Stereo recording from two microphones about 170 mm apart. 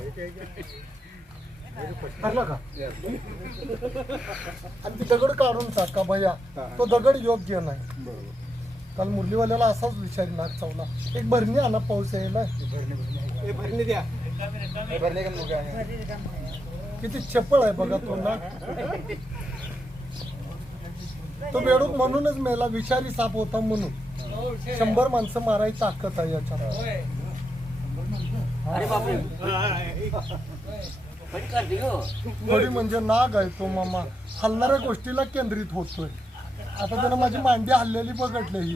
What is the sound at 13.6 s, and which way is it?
Speech, centre (ahead or behind).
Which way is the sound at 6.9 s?
35° right (ahead or behind).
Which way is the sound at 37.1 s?
10° right (ahead or behind).